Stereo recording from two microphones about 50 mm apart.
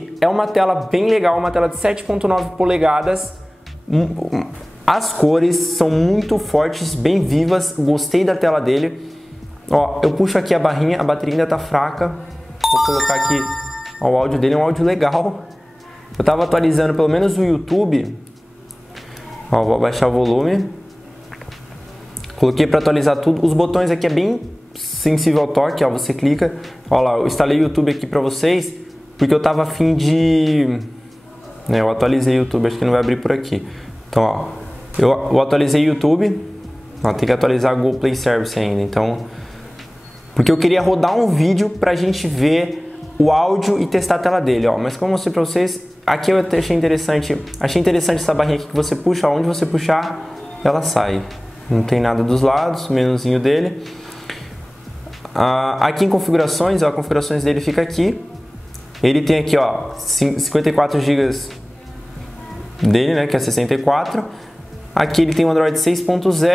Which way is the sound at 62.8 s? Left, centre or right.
Centre.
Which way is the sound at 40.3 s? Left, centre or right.
Centre.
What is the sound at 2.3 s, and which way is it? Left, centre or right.
Speech, centre.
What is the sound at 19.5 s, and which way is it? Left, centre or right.
Speech, centre.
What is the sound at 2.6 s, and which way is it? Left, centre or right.
A woman's voice, centre.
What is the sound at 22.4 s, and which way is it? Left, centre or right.
Speech, centre.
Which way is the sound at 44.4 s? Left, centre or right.
Centre.